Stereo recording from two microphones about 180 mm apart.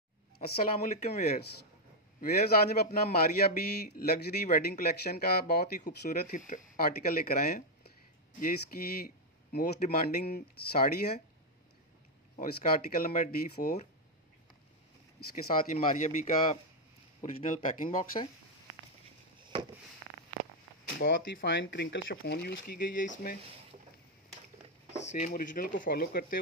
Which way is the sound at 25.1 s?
45° left (ahead or behind).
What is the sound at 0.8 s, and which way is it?
Speech, 40° left (ahead or behind).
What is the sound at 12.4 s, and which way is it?
Speech, 50° left (ahead or behind).